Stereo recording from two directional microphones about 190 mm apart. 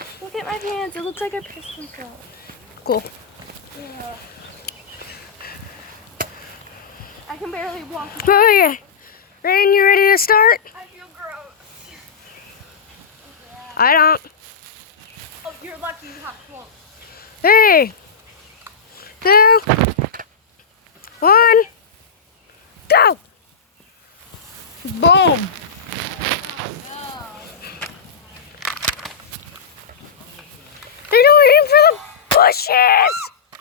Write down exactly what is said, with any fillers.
Look at my pants. It looks like I pissed myself. Cool. Yeah. I can barely walk. Oh yeah. Rain, you ready to start? I feel gross. Yeah. I don't. Oh, you're lucky you have clothes. Three, two, one, go! Boom! They're going in for the bushes!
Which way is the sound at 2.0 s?
50° right (ahead or behind).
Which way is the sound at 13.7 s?
55° left (ahead or behind).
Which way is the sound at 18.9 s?
55° left (ahead or behind).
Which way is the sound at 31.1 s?
55° left (ahead or behind).